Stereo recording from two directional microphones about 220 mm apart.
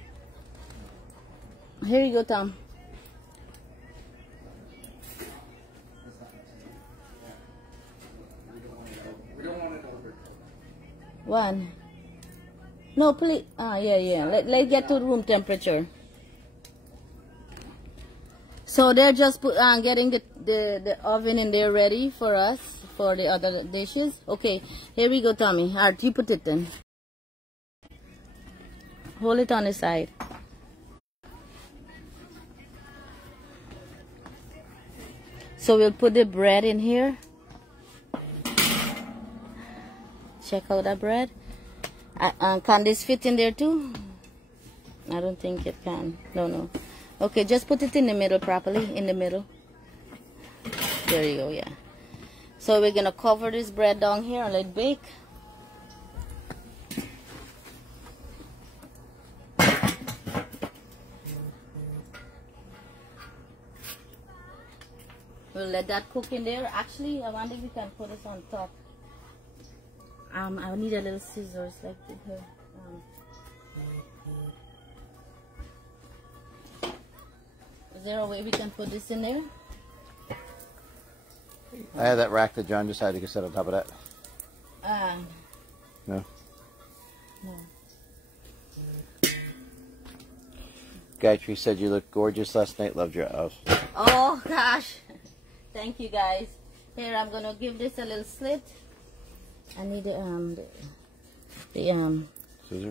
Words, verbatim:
Here you go, Tom. One. No, please. Ah, yeah, yeah. Let, let's get to room temperature. So they're just put, uh, getting the, the, the oven in there ready for us, for the other dishes. Okay, here we go, Tommy. All right, you put it in. Hold it on the side. So we'll put the bread in here. Check out that bread. Uh, uh, can this fit in there too? I don't think it can. No, no. Okay, just put it in the middle properly. In the middle. There you go, yeah. So we're going to cover this bread down here and let it bake. We'll let that cook in there. Actually, I wonder if we can put this on top. Um, I need a little scissors like here. Um, is there a way we can put this in there? I have that rack that John just had. You can sit on top of that. Uh, no. No. Gayatri said you looked gorgeous last night. Loved your house. Oh gosh. Thank you guys. Here, I'm gonna give this a little slit. I need the um the, the um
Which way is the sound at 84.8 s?
35° right (ahead or behind).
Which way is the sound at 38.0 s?
5° left (ahead or behind).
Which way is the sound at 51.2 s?
Centre (ahead or behind).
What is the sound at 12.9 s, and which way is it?
A woman's voice, 20° left (ahead or behind).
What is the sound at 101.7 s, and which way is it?
Speech, 25° right (ahead or behind).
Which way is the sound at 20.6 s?
15° left (ahead or behind).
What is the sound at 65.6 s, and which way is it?
A woman's voice, centre (ahead or behind).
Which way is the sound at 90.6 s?
10° left (ahead or behind).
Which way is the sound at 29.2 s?
Centre (ahead or behind).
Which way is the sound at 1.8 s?
15° left (ahead or behind).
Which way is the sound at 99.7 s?
20° right (ahead or behind).